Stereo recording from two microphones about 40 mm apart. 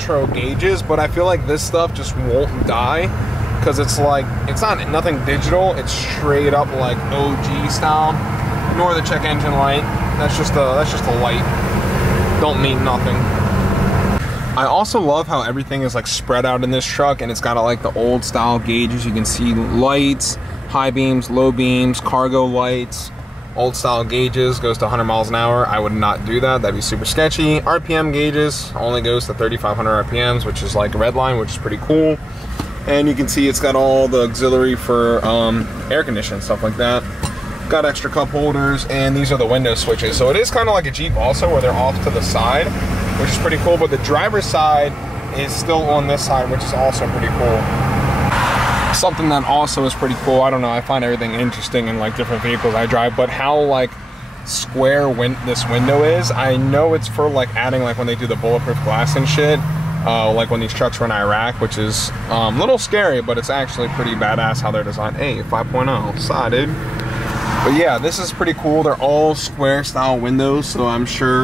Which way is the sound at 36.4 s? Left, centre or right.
Centre.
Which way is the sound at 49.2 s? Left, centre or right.
Centre.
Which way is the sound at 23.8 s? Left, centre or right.
Centre.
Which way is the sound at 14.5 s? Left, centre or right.
Centre.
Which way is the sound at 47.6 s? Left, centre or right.
Centre.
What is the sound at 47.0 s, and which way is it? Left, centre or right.
Speech, centre.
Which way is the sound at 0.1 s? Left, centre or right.
Centre.